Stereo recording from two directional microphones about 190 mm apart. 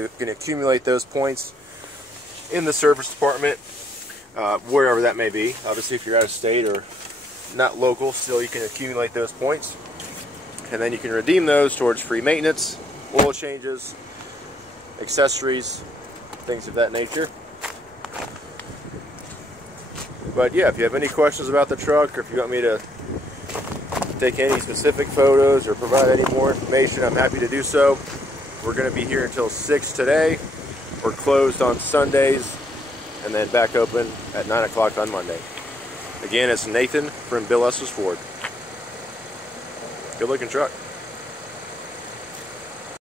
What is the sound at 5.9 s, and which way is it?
Speech, 30° right (ahead or behind).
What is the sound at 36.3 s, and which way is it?
Speech, centre (ahead or behind).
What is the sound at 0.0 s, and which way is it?
Speech, 15° right (ahead or behind).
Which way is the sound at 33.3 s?
15° left (ahead or behind).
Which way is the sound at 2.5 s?
5° right (ahead or behind).